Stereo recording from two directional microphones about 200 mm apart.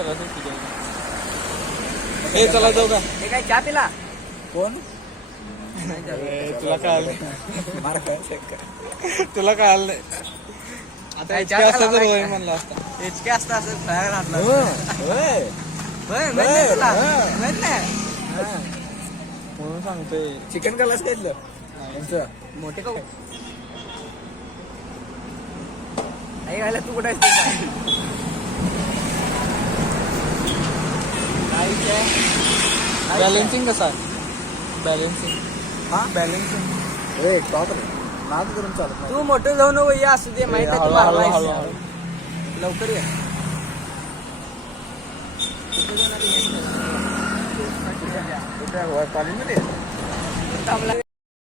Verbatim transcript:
हे चला जाऊ का? हे काय चहा पिला? कोण तुला काय आलं? तुला काय आलं? आता एचके असता तर होय म्हणला असता. एचके असता असं तयार राहतला. होय होय माहित तुला माहित नाही म्हणून सांगतोय. चिकन कलास घेतलं मोठे का नाही घायला तू कुठे बॅलेन्सिंग कसा आहे? बॅलेन्सिंग हा बॅलेन्सिंग रे टॉप नाद करून चालत नाही. तू मोठं जाऊ नको या असू दे माहिती आहे तुला. लवकर या कॉलेजमध्ये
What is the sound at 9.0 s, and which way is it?
Speech, 40° right (ahead or behind).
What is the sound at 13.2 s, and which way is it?
Speech, centre (ahead or behind).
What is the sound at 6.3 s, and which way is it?
Speech, 40° right (ahead or behind).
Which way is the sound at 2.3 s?
35° right (ahead or behind).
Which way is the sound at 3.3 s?
10° right (ahead or behind).